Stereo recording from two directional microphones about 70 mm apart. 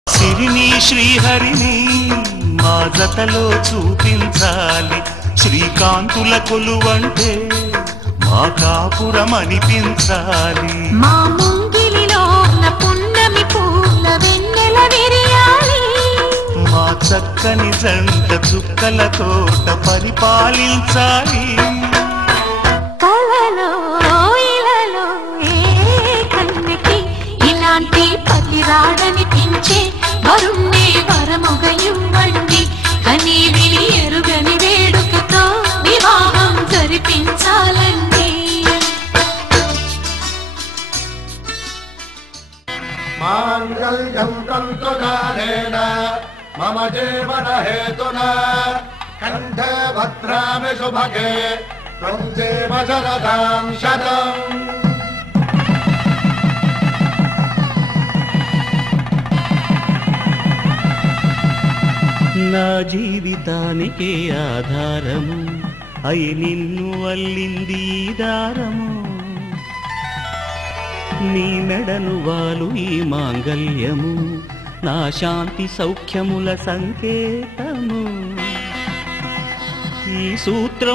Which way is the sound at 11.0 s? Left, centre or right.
Right.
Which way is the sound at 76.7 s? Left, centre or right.
Right.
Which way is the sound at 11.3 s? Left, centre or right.
Right.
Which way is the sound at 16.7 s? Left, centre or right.
Right.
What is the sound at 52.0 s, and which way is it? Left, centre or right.
Music, right.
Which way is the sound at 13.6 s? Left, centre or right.
Right.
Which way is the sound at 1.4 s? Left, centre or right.
Right.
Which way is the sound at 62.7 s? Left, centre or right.
Right.